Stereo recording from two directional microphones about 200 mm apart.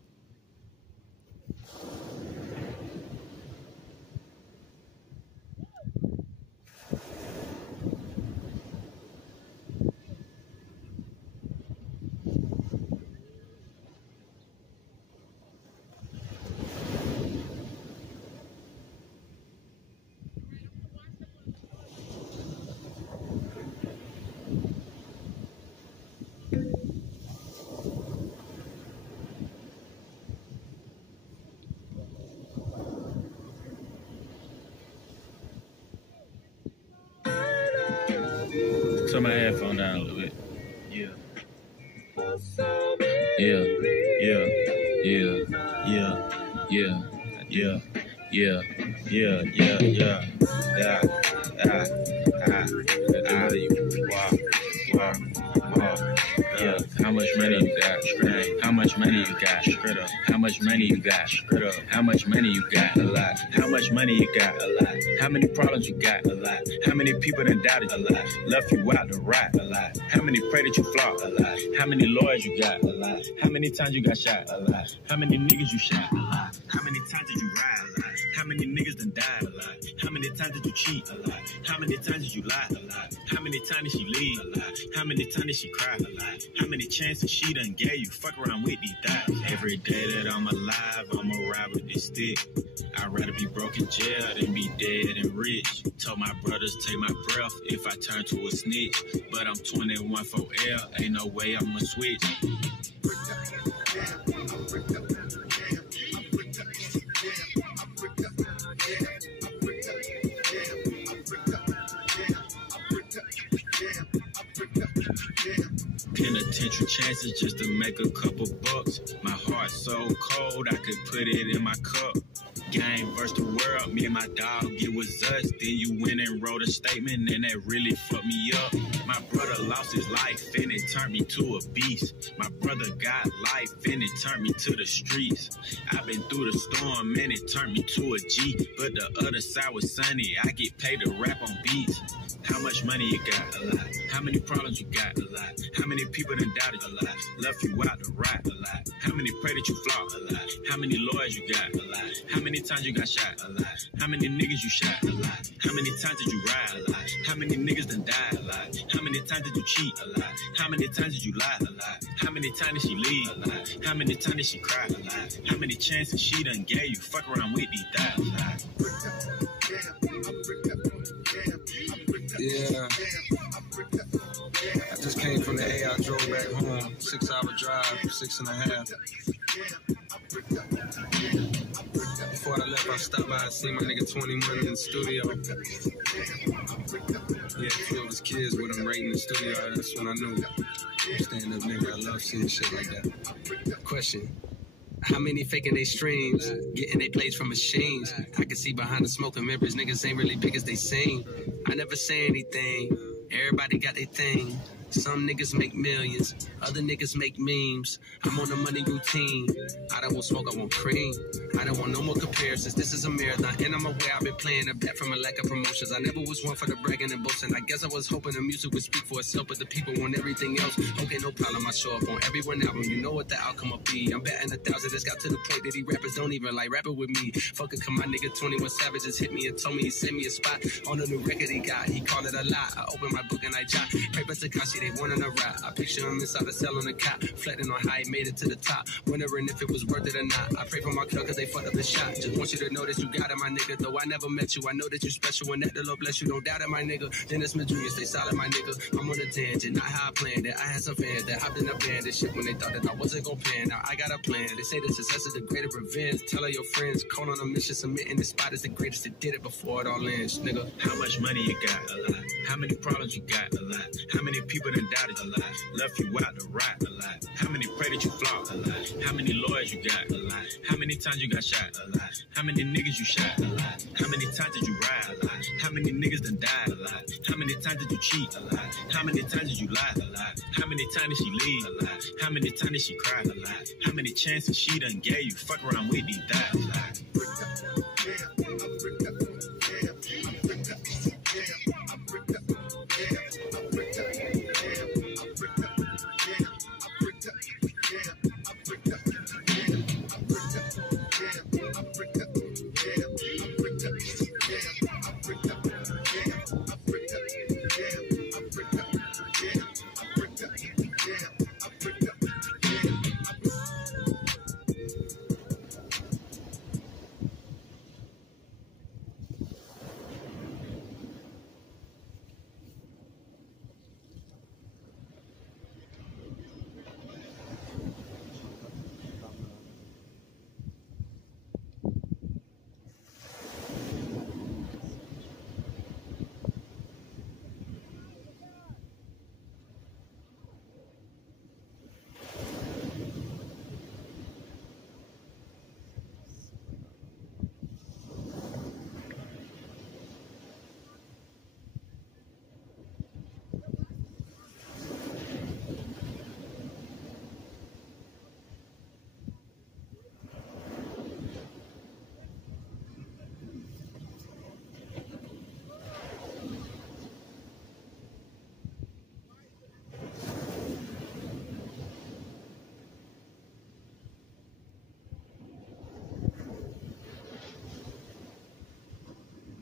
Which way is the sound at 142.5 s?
55° left (ahead or behind).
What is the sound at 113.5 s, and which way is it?
Music, 55° left (ahead or behind).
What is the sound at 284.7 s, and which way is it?
Music, 60° left (ahead or behind).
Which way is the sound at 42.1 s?
35° left (ahead or behind).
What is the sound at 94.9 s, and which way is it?
Speech, 55° left (ahead or behind).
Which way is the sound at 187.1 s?
55° left (ahead or behind).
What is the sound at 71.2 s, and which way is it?
Speech, 35° left (ahead or behind).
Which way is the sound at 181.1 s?
60° left (ahead or behind).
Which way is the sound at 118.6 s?
60° left (ahead or behind).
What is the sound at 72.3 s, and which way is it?
Music, 45° left (ahead or behind).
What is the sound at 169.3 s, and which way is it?
Music, 55° left (ahead or behind).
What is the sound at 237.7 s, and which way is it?
Speech, 60° left (ahead or behind).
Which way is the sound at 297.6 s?
60° left (ahead or behind).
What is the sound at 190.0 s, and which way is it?
A man's voice, 60° left (ahead or behind).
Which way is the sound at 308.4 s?
55° left (ahead or behind).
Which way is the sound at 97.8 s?
60° left (ahead or behind).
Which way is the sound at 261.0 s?
55° left (ahead or behind).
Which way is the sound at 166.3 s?
60° left (ahead or behind).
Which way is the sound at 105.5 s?
55° left (ahead or behind).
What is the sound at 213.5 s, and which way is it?
Speech, 60° left (ahead or behind).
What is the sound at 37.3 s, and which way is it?
Music, 25° left (ahead or behind).